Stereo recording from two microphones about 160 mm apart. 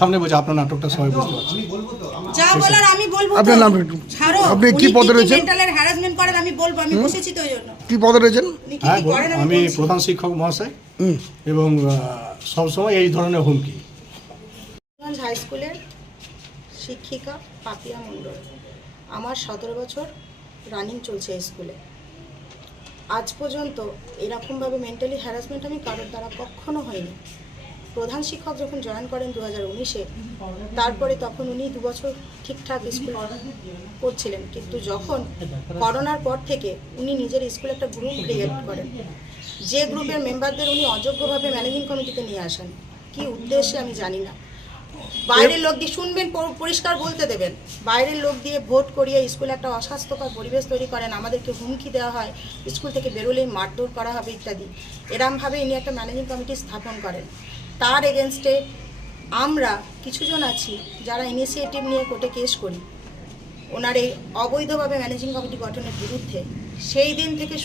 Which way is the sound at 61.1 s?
Centre (ahead or behind).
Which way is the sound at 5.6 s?
55° right (ahead or behind).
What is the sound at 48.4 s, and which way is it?
Speech, 5° right (ahead or behind).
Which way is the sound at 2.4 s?
50° right (ahead or behind).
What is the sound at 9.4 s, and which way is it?
A man's voice, 5° right (ahead or behind).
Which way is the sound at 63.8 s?
5° right (ahead or behind).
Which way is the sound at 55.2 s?
Centre (ahead or behind).